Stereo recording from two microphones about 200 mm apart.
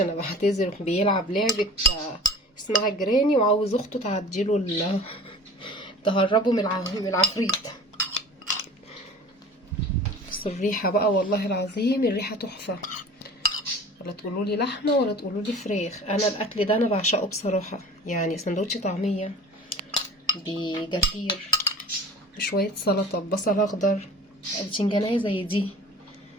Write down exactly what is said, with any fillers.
انا بعتذر، بيلعب لعبه اسمها جراني وعاوز اخته تعديله تهربه من العفريت. بس الريحه بقى والله العظيم الريحه تحفه، ولا تقولوا لي لحمه ولا تقولوا لي فراخ. انا الاكل ده انا بعشقه بصراحه، يعني سندوتش طعميه بجرجير بشويه سلطه ببصل اخضر، باذنجانيه زي دي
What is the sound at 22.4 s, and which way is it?
Speech, 50° left (ahead or behind).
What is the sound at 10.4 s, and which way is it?
Speech, 35° left (ahead or behind).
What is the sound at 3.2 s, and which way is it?
Speech, 30° left (ahead or behind).